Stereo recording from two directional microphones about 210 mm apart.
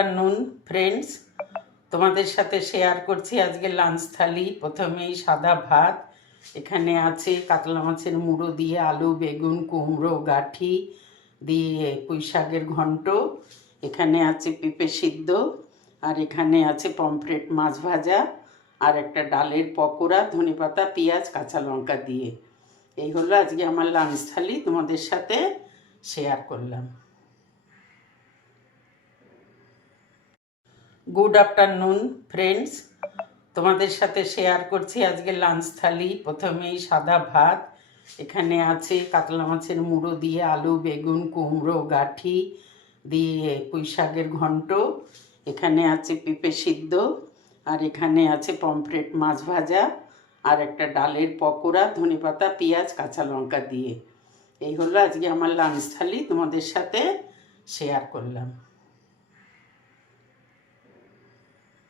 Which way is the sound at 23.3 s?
20° left (ahead or behind).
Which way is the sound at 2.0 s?
25° left (ahead or behind).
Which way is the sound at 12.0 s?
25° left (ahead or behind).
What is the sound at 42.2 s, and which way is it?
Speech, 30° left (ahead or behind).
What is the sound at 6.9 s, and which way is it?
Speech, 25° left (ahead or behind).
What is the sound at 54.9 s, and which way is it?
Speech, 20° left (ahead or behind).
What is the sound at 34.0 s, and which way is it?
Speech, 30° left (ahead or behind).